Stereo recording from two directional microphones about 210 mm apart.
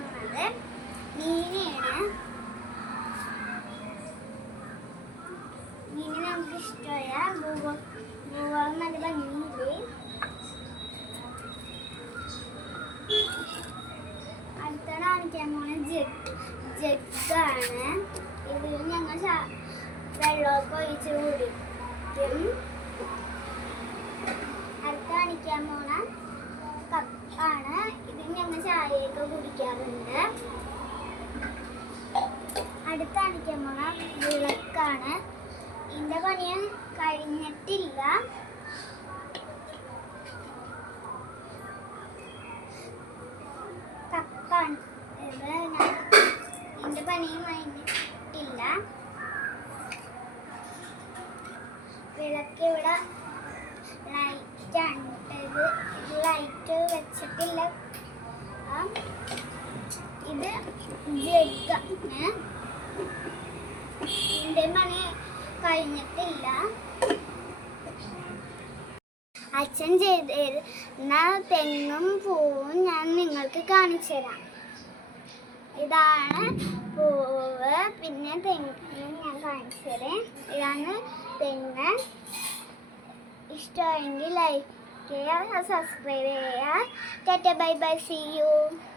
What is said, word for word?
മീനാണ്. മീന് നമുക്ക് ഇഷ്ടമായ പൂവ പൂവ നല്ല ഭംഗിയില്ലേ. അടുത്ത കാണിക്കാൻ പോണ ജഗ് ജഗ്ഗാണ്. ഇതിൽ ഞങ്ങൾ വെള്ളമൊക്കെ ഒഴിച്ച് കുടിക്കും. അടുത്ത കാണിക്കാൻ പോണ കപ്പാണ്. ഇതിൽ ഞങ്ങൾ ചായയൊക്കെ കുടിക്കാറുണ്ട്. അടുത്ത കാണിക്കാൻ പോണ വിളക്കാണ്. ഇതിൻ്റെ പണി കഴിഞ്ഞിട്ടില്ല. കപ്പാണ് ഇത്. ഞാൻ ഇതിൻ്റെ പണിയും കഴിഞ്ഞിട്ടില്ല. വിളക്ക് ഇവിടെ ലൈറ്റാണ്. ഇത് ലൈറ്റ് വെച്ചിട്ടില്ല. ഇത് ജഗ്ഗാണ്. ഇതിൻ്റെ പണി കഴിഞ്ഞിട്ടില്ല. അച്ഛൻ ചെയ്തിരുന്ന തെങ്ങും പൂവും ഞാൻ നിങ്ങൾക്ക് കാണിച്ചു തരാം. ഇതാണ് പൂവ്. പിന്നെ തെങ്ങ് ഞാൻ കാണിച്ചു തരാം. ഇതാണ് തെങ്ങ്. ഇഷ്ടമായെങ്കിൽ ലൈക്ക് ചെയ്യുക, സബ്സ്ക്രൈബ് ചെയ്യുക. Tata bye bye, see you.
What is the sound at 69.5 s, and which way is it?
A child's voice, 15° left (ahead or behind).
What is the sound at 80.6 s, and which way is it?
A child's voice, 15° left (ahead or behind).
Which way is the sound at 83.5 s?
15° left (ahead or behind).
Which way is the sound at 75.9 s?
20° left (ahead or behind).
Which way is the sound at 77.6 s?
20° left (ahead or behind).